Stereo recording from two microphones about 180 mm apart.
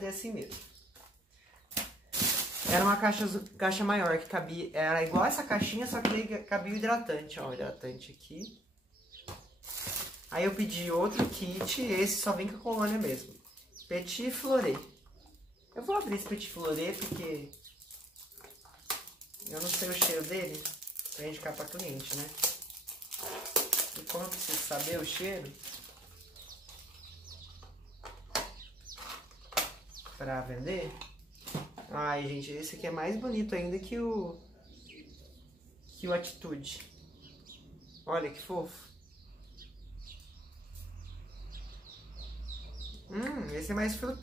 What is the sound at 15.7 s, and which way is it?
Speech, 5° right (ahead or behind).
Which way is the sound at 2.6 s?
5° right (ahead or behind).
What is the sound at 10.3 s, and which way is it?
Speech, centre (ahead or behind).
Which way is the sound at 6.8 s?
Centre (ahead or behind).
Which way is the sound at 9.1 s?
50° right (ahead or behind).